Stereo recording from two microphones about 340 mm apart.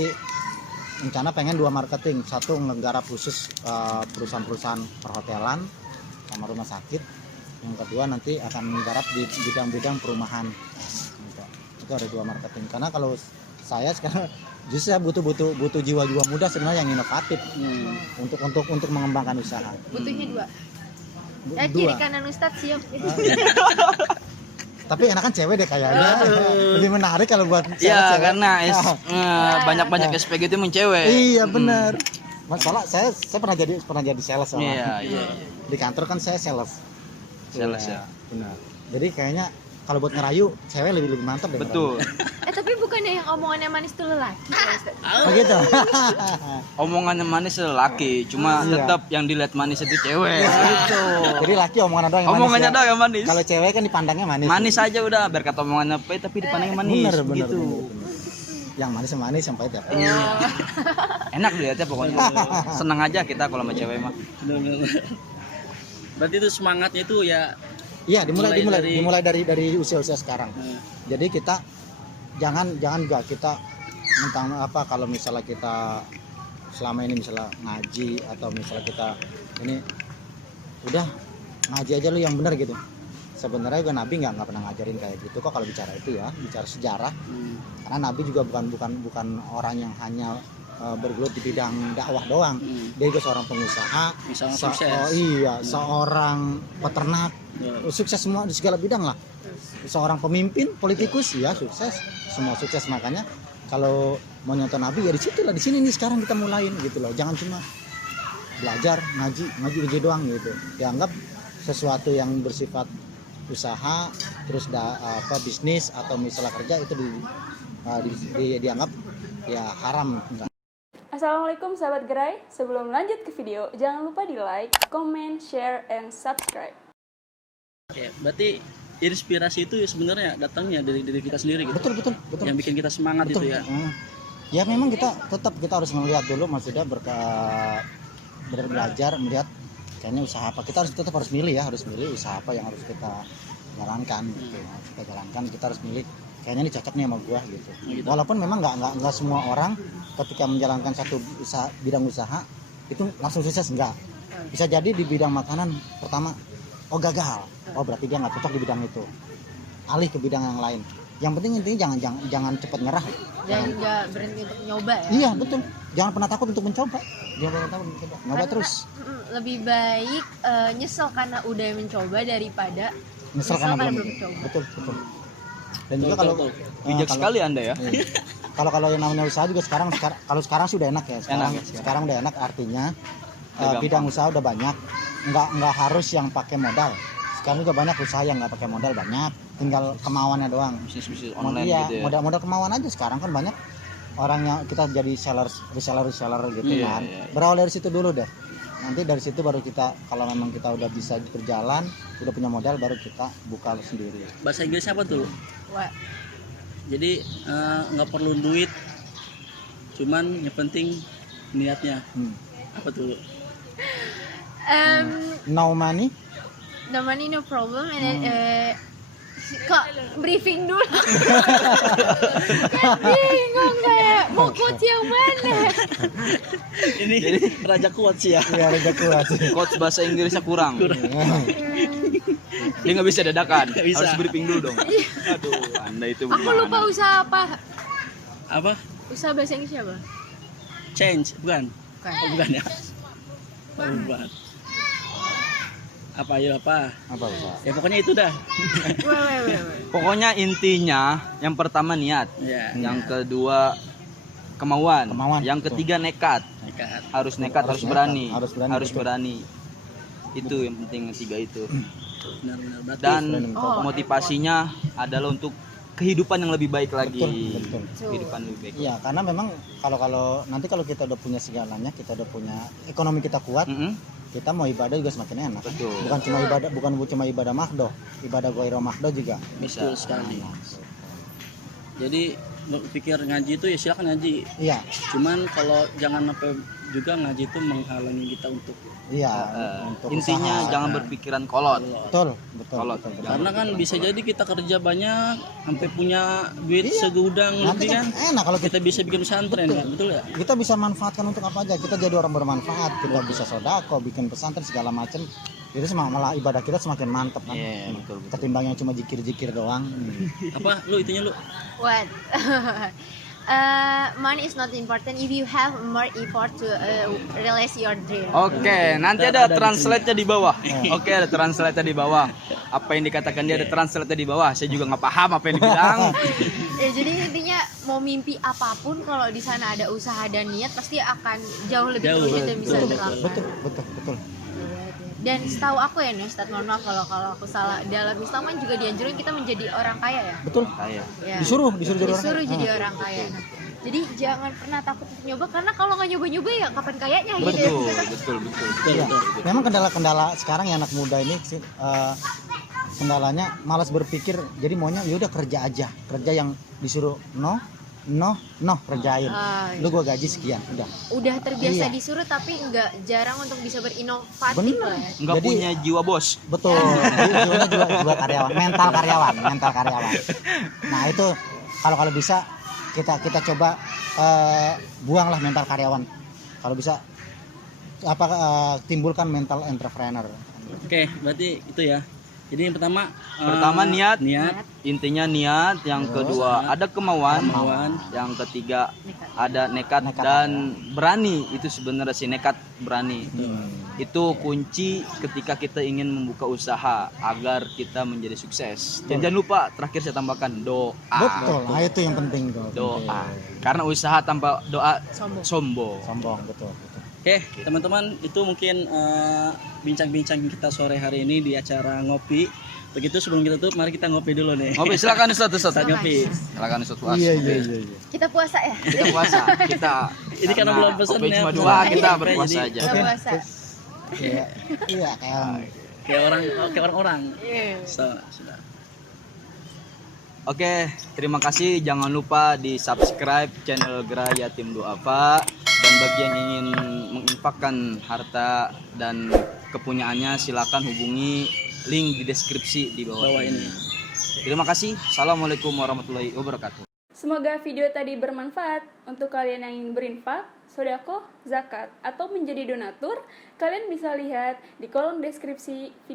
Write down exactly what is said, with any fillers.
rencana pengen dua marketing, satu nggarap khusus perusahaan-perusahaan perhotelan sama rumah sakit, yang kedua nanti akan menggarap di bidang-bidang perumahan. Gitu. Itu ada dua marketing. Karena kalau saya sekarang justru saya butuh butuh butuh jiwa-jiwa muda sebenarnya yang inovatif hmm. untuk untuk untuk mengembangkan usaha. Butuhnya dua. Bu, eh kiri kanan Ustadz siap. Tapi enakan cewek deh kayaknya. Lebih menarik kalau buat cewek. Iya, karena es, uh, banyak-banyak S P G itu emang cewek. Iya, benar. Hmm. Masalah saya saya pernah jadi pernah jadi sales sama. Iya, iya. Di kantor kan saya sales. Sales ya. Benar. Jadi kayaknya kalau buat ngerayu cewek lebih lebih mantap deh. Betul. Eh tapi bukannya yang omongannya manis tuh lelaki? Oh gitu. Omongannya manis lelaki, cuma iya. tetap yang dilihat manis itu cewek. Gitu. Jadi laki omongan doang yang omongannya manis. Omongannya doang yang manis. Kalau cewek kan dipandangnya manis. Manis aja udah, biar kata omongannya pahit tapi dipandangnya manis. Bener, bener, gitu. Bener, bener. Yang manis manis yang pahit ya. Iya. Enak dilihatnya pokoknya. Senang aja kita kalau sama cewek mah. Berarti itu semangatnya itu ya. Iya, dimulai dimulai dari... dimulai dari dari usia-usia sekarang. Hmm. Jadi kita jangan jangan enggak kita tentang apa kalau misalnya kita selama ini misalnya ngaji atau misalnya kita ini udah ngaji aja lu yang benar gitu. Sebenarnya juga Nabi nggak nggak pernah ngajarin kayak gitu kok kalau bicara itu ya, bicara sejarah. Hmm. Karena Nabi juga bukan bukan bukan orang yang hanya uh, bergelut di bidang dakwah doang. Hmm. Dia juga seorang pengusaha, se- oh iya, hmm. seorang peternak, hmm. sukses semua di segala bidang lah. Seorang pemimpin, politikus, ya sukses, semua sukses. Makanya kalau mau nyontoh Nabi ya di situ lah, di sini nih sekarang kita mulain gitu loh. Jangan cuma belajar ngaji, ngaji ngaji doang gitu. Dianggap sesuatu yang bersifat usaha, terus da, apa bisnis atau misalnya kerja itu di, di, di, dianggap ya haram. Assalamualaikum sahabat gerai. Sebelum lanjut ke video, jangan lupa di like, comment, share, and subscribe. Oke, berarti inspirasi itu sebenarnya datangnya dari diri kita sendiri gitu. Betul, betul, betul. Yang bikin kita semangat betul. Itu ya. Hmm. Ya memang kita tetap kita harus melihat dulu maksudnya berka benar belajar melihat kayaknya usaha apa. Kita harus tetap harus milih ya, harus milih usaha apa yang harus kita jalankan gitu. Hmm. Harus kita jalankan, kita harus milih kayaknya ini cocok nih sama gua gitu. gitu. Walaupun memang enggak enggak enggak semua orang ketika menjalankan satu usaha bidang usaha itu langsung sukses enggak. Bisa jadi di bidang makanan pertama oh gagal, oh berarti dia nggak cocok di bidang itu, alih ke bidang yang lain. Yang penting intinya jangan jangan jangan cepat nyerah, jangan nggak berhenti untuk nyoba ya. Iya betul, jangan pernah takut untuk mencoba, jangan pernah takut untuk mencoba, nyoba karena terus. Lebih baik uh, nyesel karena udah mencoba daripada nyesel, nyesel karena, karena belum mencoba. Betul betul. Dan betul, juga kalau bijak uh, sekali anda ya. Iya. Kalau kalau yang namanya usaha juga sekarang sekarang kalau sekarang sih udah enak ya sekarang enak, sekarang udah enak artinya uh, bidang usaha udah banyak. Nggak nggak harus yang pakai modal. Sekarang juga banyak usaha yang nggak pakai modal banyak, tinggal kemauannya doang. Bisnis-bisnis online iya, gitu ya. Modal-modal kemauan aja sekarang kan banyak orang yang kita jadi seller, reseller, reseller gitu iya, kan. Iya, iya. Berawal dari situ dulu deh. Nanti dari situ baru kita kalau memang kita udah bisa berjalan, udah punya modal baru kita buka sendiri. Bahasa Inggris apa tuh? What? Jadi nggak uh, perlu duit, cuman yang penting niatnya. Hmm. Apa tuh? Um, no money, no money, no problem. And then, uh, kok briefing dulu? Kan bingung kayak mau coach yang mana? Ini jadi raja kuat sih ya. Iya raja kuat. Coach bahasa Inggrisnya kurang. kurang. Dia nggak bisa dadakan. Gak bisa. Harus briefing dulu dong. Aduh, anda itu. Aku gimana? Lupa usaha apa? Apa? Usaha bahasa Inggris apa? Change, bukan? Bukan. Oh, bukan ya. Pak. Apa ya apa? Apa Pak? Ya pokoknya itu dah. Pokoknya intinya yang pertama niat, ya, yang ya. kedua kemauan, kemauan. yang ketiga nekat. nekat. Harus nekat, harus, harus berani, nekat. harus berani, harus berani. Itu yang penting tiga itu. Benar, benar. Dan oh. motivasinya adalah untuk kehidupan yang lebih baik lagi. Betul, betul. Kehidupan lebih baik. Iya, karena memang kalau kalau nanti kalau kita udah punya segalanya, kita udah punya ekonomi kita kuat. Mm -hmm. Kita mau ibadah juga semakin enak. Betul. Bukan cuma ibadah, bukan cuma ibadah mahdoh, ibadah ghairul mahdoh juga. Betul sekali. Nah, jadi berpikir ngaji itu ya silakan ngaji. Iya. Cuman kalau jangan sampai juga ngaji itu menghalangi kita untuk iya, uh, untuk intinya usaha. Jangan berpikiran kolot. Betul, betul. Kolot. betul, betul Karena kan betul, bisa betul. jadi kita kerja banyak sampai punya duit iya. segudang lebih kan. Enak kalau kita, kita bisa bikin pesantren betul. kan, betul ya? Kita bisa manfaatkan untuk apa aja. Kita jadi orang bermanfaat, kita betul. bisa sedekah, bikin pesantren segala macam. Jadi malah ibadah kita semakin mantap kan. Yeah, betul, betul. Ketimbang yang cuma zikir-zikir doang. Apa lu itunya lu? What? Uh, money is not important if you have more effort to uh, realize your dream. Oke, okay, nanti ada, ada translate-nya di bawah. Oke, okay, ada translate-nya di bawah. Apa yang dikatakan dia ada translate-nya di bawah. Saya juga nggak paham apa yang dibilang. Ya, jadi intinya mau mimpi apapun kalau di sana ada usaha dan niat pasti akan jauh lebih terwujud dan bisa terlaksana. Betul, betul, betul. Dan setahu aku ya nih, Ustadz, mohon maaf kalau kalau aku salah. Dalam Islam kan juga dianjurkan kita menjadi orang kaya ya. Betul. Kaya. Ya. Disuruh, disuruh jadi disuruh orang, jadi ah. orang kaya. Nah, jadi jangan pernah takut untuk nyoba karena kalau nggak nyoba-nyoba ya kapan kayanya gitu. Betul, betul, betul, betul. Ya. Memang kendala-kendala sekarang yang anak muda ini uh, kendalanya malas berpikir. Jadi maunya ya udah kerja aja, kerja yang disuruh no. No, no, kerjain. Ah, lu gua gaji sekian, udah. Udah terbiasa iya. disuruh tapi enggak jarang untuk bisa berinovatif. Bener. Lah. Enggak Jadi, punya jiwa bos. Betul. Jiwanya juga jiwa karyawan, mental karyawan, mental karyawan. Nah, itu kalau kalau bisa kita kita coba uh, buanglah mental karyawan. Kalau bisa apa uh, timbulkan mental entrepreneur. Oke, berarti itu ya. Jadi yang pertama pertama uh, niat, niat, intinya niat, yang terus, kedua niat, ada kemauan, kemauan, yang ketiga nekat. ada nekat, nekat dan nekat. berani. Itu sebenarnya sih nekat, berani. Hmm. Itu kunci ketika kita ingin membuka usaha agar kita menjadi sukses. Dan jangan lupa terakhir saya tambahkan doa. Betul, nah, itu yang penting doa. Doa. Karena usaha tanpa doa sombong. Sombong, sombong betul. betul. Oke, okay, teman-teman, itu mungkin uh, bincang-bincang kita sore hari ini di acara ngopi. Begitu sebelum kita tutup, mari kita ngopi dulu nih. Ngopi, silakan Ustaz, Ustaz. Ngopi. Silakan Ustaz puasa. Iya, iya, iya. Kita puasa ya? Kita puasa. Kita ini karena belum pesan ya. Cuma dua, kita berpuasa aja. Kita puasa. Iya, iya kayak kayak orang kayak orang-orang. So, sudah. Oke, terima kasih. Jangan lupa di subscribe channel Gerai Yatim Du'afa. Dan bagi yang ingin menginfakkan harta dan kepunyaannya, silakan hubungi link di deskripsi di bawah, bawah ini. Terima kasih. Assalamualaikum warahmatullahi wabarakatuh. Semoga video tadi bermanfaat. Untuk kalian yang ingin berinfak, sedekah, zakat, atau menjadi donatur, kalian bisa lihat di kolom deskripsi video.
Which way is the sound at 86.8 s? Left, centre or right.
Centre.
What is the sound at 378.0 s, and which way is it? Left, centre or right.
A man's voice, centre.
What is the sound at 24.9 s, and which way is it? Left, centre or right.
Speech, centre.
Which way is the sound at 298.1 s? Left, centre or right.
Centre.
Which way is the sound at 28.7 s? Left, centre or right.
Centre.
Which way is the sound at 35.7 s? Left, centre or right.
Centre.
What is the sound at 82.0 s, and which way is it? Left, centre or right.
Speech, centre.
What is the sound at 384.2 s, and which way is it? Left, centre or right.
Speech, left.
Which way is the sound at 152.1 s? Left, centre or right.
Centre.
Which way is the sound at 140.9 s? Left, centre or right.
Left.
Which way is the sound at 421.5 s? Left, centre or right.
Centre.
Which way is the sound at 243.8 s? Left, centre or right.
Left.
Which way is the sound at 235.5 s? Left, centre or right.
Left.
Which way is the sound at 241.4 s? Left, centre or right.
Left.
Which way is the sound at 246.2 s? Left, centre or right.
Left.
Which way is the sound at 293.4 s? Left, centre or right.
Left.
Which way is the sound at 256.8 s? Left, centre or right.
Left.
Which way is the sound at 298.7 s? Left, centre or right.
Left.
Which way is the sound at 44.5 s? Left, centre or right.
Left.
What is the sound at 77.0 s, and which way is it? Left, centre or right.
Speech, left.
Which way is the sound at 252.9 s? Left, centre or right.
Centre.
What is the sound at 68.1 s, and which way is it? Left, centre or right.
Speech, centre.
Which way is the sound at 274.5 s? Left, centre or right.
Centre.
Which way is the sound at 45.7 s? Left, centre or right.
Centre.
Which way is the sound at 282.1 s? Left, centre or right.
Left.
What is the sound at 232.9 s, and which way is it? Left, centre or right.
A man's voice, centre.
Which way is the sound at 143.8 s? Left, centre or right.
Centre.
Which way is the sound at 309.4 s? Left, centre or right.
Centre.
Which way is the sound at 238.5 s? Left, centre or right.
Left.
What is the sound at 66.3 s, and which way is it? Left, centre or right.
Speech, left.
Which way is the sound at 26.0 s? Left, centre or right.
Left.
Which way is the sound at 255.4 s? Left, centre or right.
Centre.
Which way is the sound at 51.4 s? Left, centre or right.
Centre.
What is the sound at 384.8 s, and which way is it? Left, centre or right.
Speech, centre.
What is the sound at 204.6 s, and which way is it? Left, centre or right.
Speech, left.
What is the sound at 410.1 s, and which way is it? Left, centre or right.
Speech, left.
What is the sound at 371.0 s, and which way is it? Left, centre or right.
A man's voice, centre.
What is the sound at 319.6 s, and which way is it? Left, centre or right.
A man's voice, centre.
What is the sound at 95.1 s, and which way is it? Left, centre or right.
Speech, centre.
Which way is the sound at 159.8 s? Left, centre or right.
Centre.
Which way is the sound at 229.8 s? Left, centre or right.
Centre.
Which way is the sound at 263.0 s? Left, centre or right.
Centre.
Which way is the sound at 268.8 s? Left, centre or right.
Centre.